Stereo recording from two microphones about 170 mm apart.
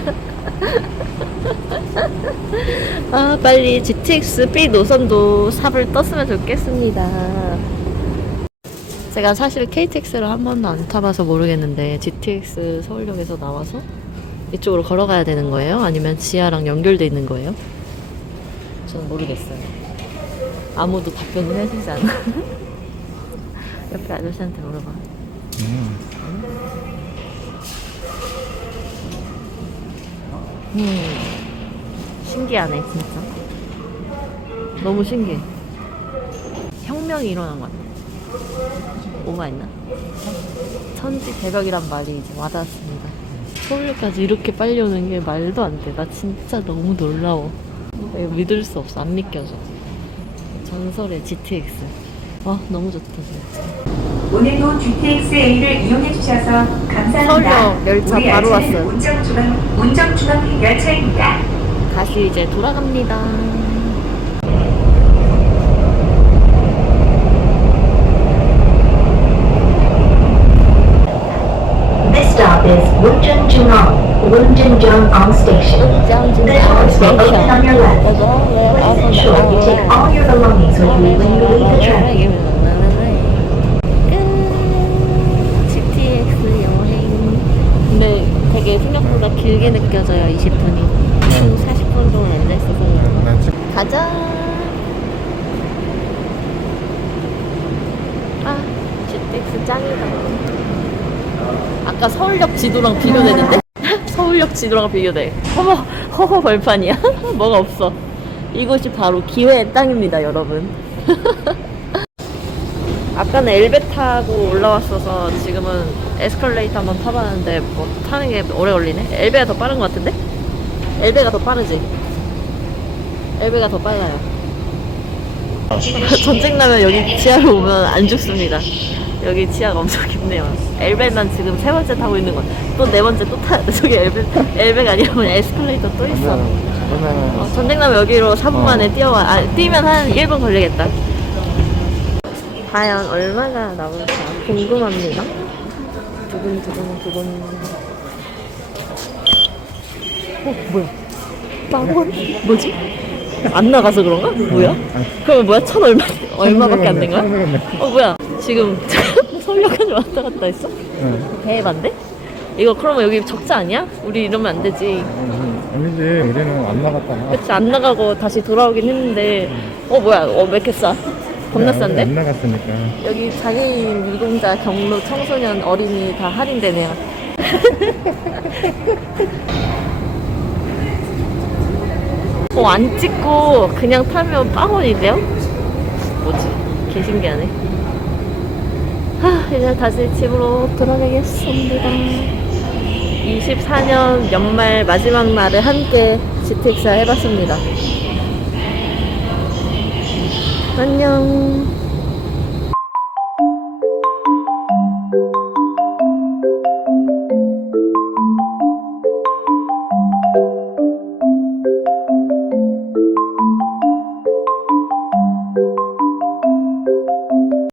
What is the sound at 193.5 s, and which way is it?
Speech, centre (ahead or behind).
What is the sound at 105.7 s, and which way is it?
Speech, 15° right (ahead or behind).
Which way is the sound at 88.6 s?
35° left (ahead or behind).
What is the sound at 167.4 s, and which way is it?
A man's voice, 5° left (ahead or behind).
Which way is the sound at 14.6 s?
40° left (ahead or behind).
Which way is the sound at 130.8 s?
10° left (ahead or behind).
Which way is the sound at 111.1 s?
25° right (ahead or behind).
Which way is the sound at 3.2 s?
35° left (ahead or behind).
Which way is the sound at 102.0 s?
20° left (ahead or behind).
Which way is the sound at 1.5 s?
30° right (ahead or behind).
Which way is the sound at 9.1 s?
20° left (ahead or behind).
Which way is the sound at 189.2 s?
Centre (ahead or behind).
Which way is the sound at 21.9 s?
10° left (ahead or behind).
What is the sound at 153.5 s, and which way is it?
A man's voice, 10° left (ahead or behind).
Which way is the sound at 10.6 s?
55° left (ahead or behind).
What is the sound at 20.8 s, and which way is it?
Speech, 25° left (ahead or behind).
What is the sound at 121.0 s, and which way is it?
A woman's voice, 20° left (ahead or behind).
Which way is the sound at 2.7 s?
15° left (ahead or behind).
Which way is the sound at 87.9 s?
30° left (ahead or behind).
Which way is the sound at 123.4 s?
25° left (ahead or behind).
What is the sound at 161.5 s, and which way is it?
A man's voice, 15° left (ahead or behind).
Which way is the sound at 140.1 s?
Centre (ahead or behind).